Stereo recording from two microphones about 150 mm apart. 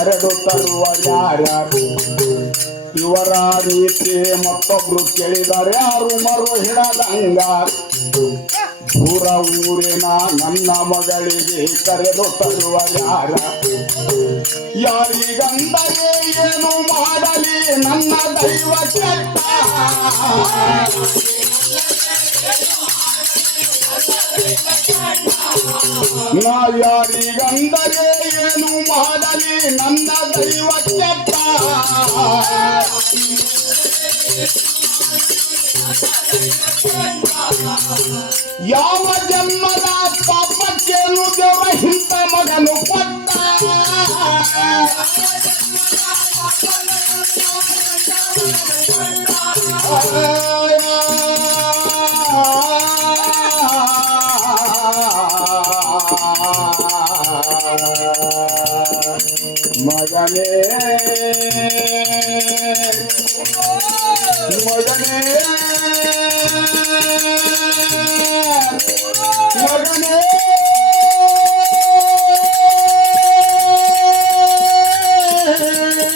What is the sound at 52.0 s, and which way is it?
Music, 45° left (ahead or behind).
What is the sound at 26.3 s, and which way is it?
Music, 40° left (ahead or behind).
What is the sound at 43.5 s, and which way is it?
Music, 55° left (ahead or behind).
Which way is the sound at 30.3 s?
45° left (ahead or behind).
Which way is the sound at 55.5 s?
40° left (ahead or behind).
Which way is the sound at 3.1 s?
40° left (ahead or behind).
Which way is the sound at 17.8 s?
40° left (ahead or behind).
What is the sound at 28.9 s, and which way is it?
Music, 40° left (ahead or behind).